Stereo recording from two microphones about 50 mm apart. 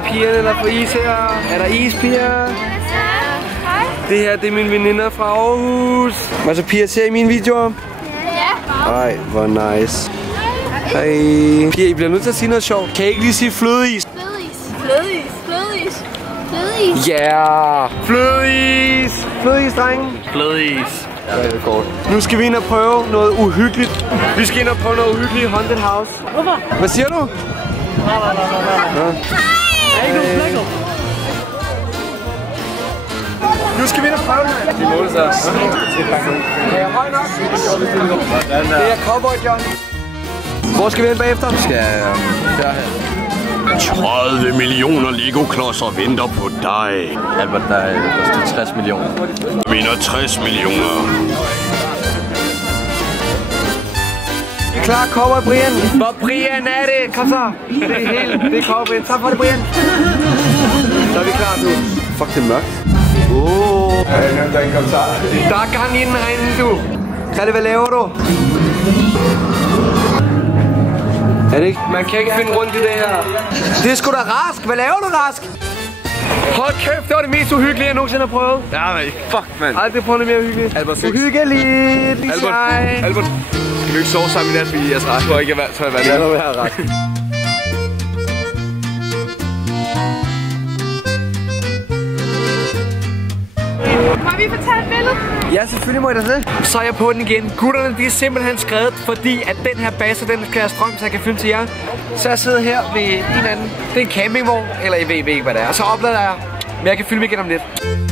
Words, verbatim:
Pigerne, der får is her. Er der ispiger? Det her, det er mine veninder fra Aarhus. Hvad så, piger, ser I mine videoer? Ja. Ej, hvor nice. Hej. Piger, I bliver nødt til at sige noget sjovt. Kan I ikke lige sige flødeis? Flødeis. Flødeis. Flødeis. Flødeis. Ja. Yeah. Flødeis. Flødeis, drenge. Flødeis. Ja, det er godt. Nu skal vi ind og prøve noget uhyggeligt. Vi skal ind og prøve noget uhyggeligt i Haunted House. Hvorfor? Hvad siger du? Nej, nej, nej, nej. Er ikke nogen flækker? Nu skal vi ind og prøve det. De måler sig. Er jeg høj nok? Det er Cowboy John. Hvor skal vi hen bagefter? Vi skal derhen. tredive millioner Lego-klodser venter på dig. Albert, der er koster tres millioner. Mener tres millioner. I er klar, Cowboy Brian? Hvor Brian er det? Kom så. Det er helt, det er Cowboy Brian. Tak for det, Brian. Så er vi klar nu. Fuck, det er mørkt. Åh. Oh. Der er gang i den herinde, du. Kalle, hvad laver du? Er det ikke? Man kan ikke finde rundt i det her. Det er sgu da Rask. Hvad laver du, Rask? Hold kæft, det var det mest uhyggelige, jeg nogensinde har prøvet. Ja, men fuck, mand. Aldrig prøvet noget mere uhyggeligt. Albert, uhyggeligt. Albert, Albert. Skal vi ikke sove sammen i nat, fordi jeg tror ikke, jeg tør at være det. Det er noget her, Rask. Må vi få taget et billede? Ja, selvfølgelig må I da det. Så er jeg på den igen. Gutterne, de er simpelthen skrevet, fordi at den her base, den skal have strøm, så jeg kan filme til jer. Så jeg sidder her ved en anden. Det er en campingvogn, eller jeg ved, ved ikke, hvad det er. Og så oplader jeg, men jeg kan filme igen om lidt.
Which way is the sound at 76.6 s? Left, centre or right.
Centre.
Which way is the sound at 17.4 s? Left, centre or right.
Left.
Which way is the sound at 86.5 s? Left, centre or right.
Left.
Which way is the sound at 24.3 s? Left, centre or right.
Left.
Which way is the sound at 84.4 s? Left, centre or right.
Centre.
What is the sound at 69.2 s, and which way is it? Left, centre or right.
Music, centre.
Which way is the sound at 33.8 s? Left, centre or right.
Centre.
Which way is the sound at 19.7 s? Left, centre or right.
Left.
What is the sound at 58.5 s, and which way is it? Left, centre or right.
Speech, left.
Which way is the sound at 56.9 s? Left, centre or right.
Left.